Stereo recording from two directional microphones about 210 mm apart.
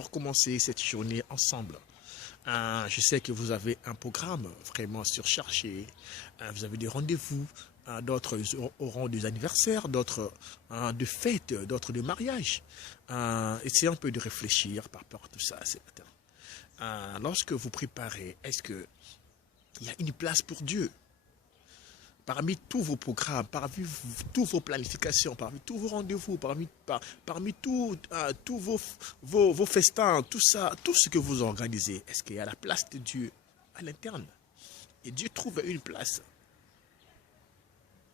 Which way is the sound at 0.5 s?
Centre (ahead or behind).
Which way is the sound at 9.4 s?
15° left (ahead or behind).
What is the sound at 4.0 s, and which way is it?
A man's voice, 30° left (ahead or behind).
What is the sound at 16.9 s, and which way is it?
A man's voice, 25° left (ahead or behind).